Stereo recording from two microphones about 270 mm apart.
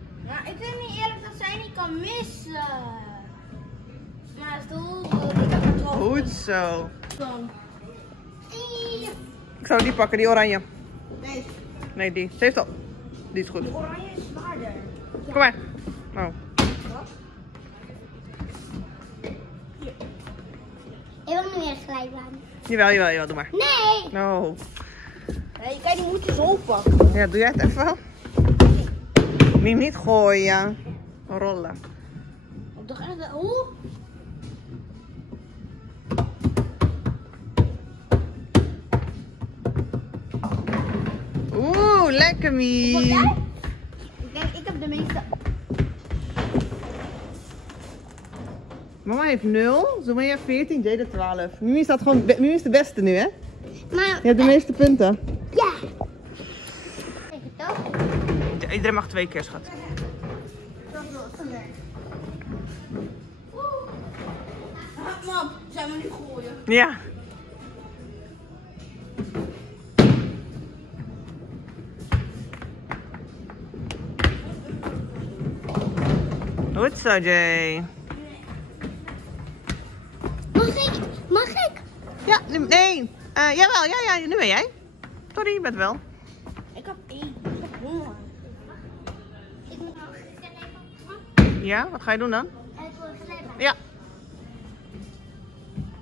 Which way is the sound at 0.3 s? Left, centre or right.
Right.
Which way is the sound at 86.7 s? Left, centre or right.
Right.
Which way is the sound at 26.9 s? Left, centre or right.
Centre.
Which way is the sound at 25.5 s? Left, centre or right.
Centre.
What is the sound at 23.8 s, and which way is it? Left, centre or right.
Speech, centre.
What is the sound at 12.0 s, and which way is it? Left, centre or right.
Speech, centre.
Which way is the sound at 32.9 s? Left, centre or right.
Centre.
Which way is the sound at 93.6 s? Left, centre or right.
Centre.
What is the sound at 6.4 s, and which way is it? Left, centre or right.
Speech, centre.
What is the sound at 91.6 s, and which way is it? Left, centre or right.
A woman's voice, centre.